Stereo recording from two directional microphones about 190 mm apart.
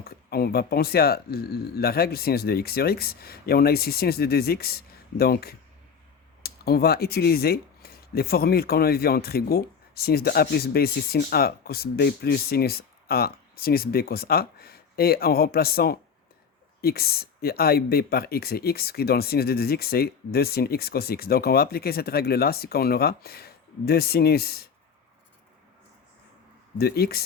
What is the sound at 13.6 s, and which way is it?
Speech, 55° left (ahead or behind).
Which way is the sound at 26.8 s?
55° left (ahead or behind).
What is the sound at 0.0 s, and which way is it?
Speech, 55° left (ahead or behind).